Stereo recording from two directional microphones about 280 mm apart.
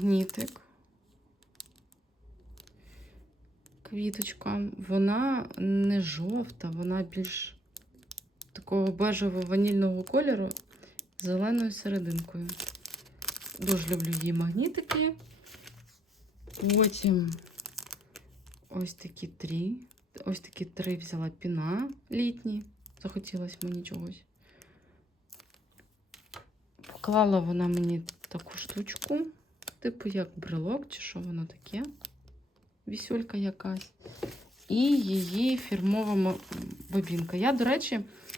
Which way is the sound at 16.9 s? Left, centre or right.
Left.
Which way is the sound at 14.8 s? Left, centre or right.
Centre.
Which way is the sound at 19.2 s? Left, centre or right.
Centre.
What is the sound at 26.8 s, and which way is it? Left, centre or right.
Speech, centre.